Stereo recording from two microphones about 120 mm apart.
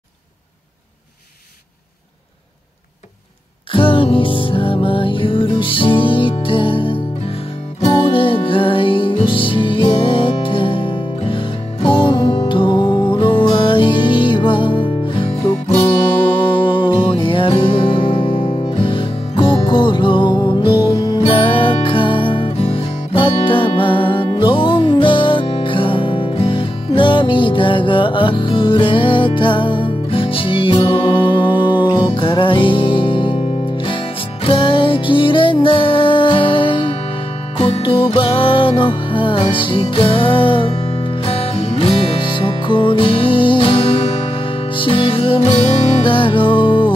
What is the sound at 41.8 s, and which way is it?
Music, 50° left (ahead or behind).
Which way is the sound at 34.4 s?
45° left (ahead or behind).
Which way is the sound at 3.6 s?
45° left (ahead or behind).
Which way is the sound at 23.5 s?
45° left (ahead or behind).